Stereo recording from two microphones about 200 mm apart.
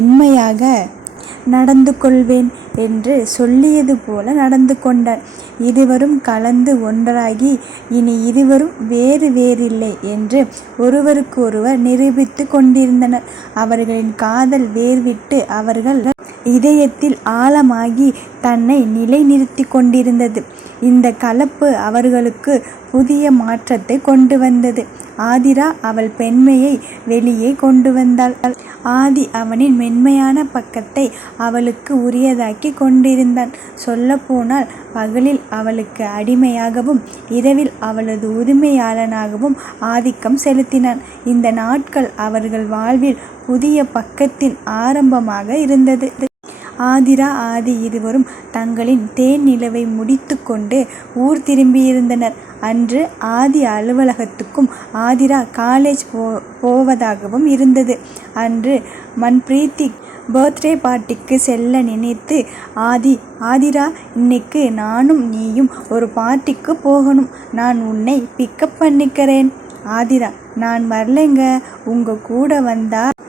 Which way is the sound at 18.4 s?
10° right (ahead or behind).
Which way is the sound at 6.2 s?
20° right (ahead or behind).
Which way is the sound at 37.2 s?
10° right (ahead or behind).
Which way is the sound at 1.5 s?
20° right (ahead or behind).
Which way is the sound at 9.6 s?
20° right (ahead or behind).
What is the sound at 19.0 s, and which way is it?
Speech, 10° right (ahead or behind).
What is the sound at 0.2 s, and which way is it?
Speech, 40° right (ahead or behind).